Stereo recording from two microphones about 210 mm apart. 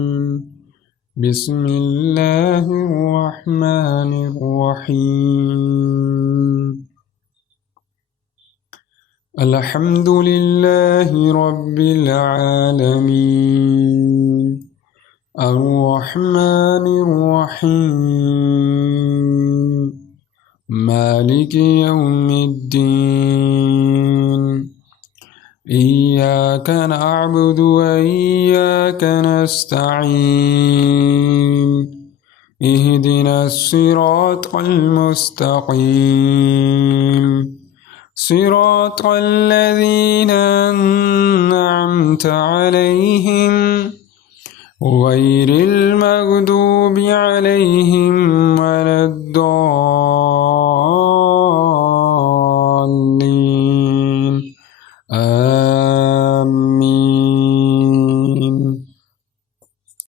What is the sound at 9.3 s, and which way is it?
Mantra, 50° left (ahead or behind).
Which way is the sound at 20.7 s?
45° left (ahead or behind).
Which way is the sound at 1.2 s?
45° left (ahead or behind).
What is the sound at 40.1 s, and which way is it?
Mantra, 50° left (ahead or behind).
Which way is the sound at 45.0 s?
50° left (ahead or behind).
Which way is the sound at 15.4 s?
45° left (ahead or behind).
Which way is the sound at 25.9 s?
50° left (ahead or behind).